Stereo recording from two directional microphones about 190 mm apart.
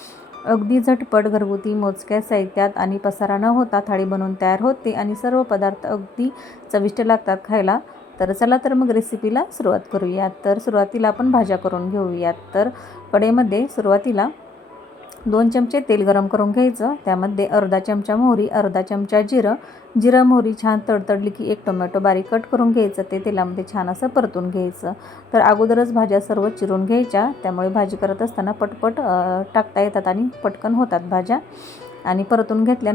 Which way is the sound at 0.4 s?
20° left (ahead or behind).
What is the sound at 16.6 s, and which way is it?
Speech, 20° left (ahead or behind).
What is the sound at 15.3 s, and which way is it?
A woman's voice, 20° left (ahead or behind).